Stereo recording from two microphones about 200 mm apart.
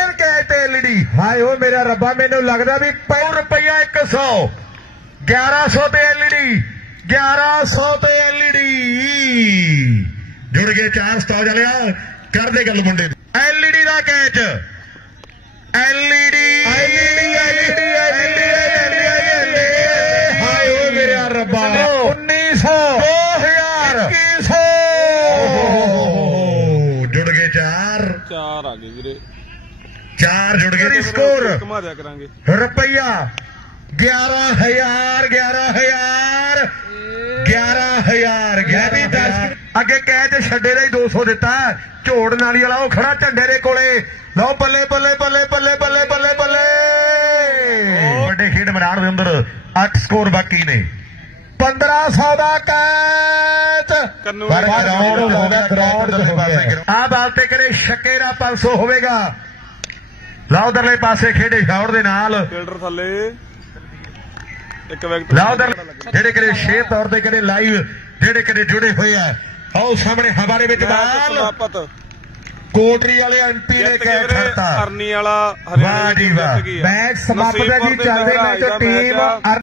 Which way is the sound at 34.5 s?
50° right (ahead or behind).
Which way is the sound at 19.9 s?
5° right (ahead or behind).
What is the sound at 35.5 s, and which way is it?
A man's voice, 35° right (ahead or behind).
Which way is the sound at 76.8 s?
15° right (ahead or behind).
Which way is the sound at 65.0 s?
Centre (ahead or behind).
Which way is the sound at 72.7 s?
30° right (ahead or behind).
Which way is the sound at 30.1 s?
45° right (ahead or behind).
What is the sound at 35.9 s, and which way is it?
A man's voice, 55° right (ahead or behind).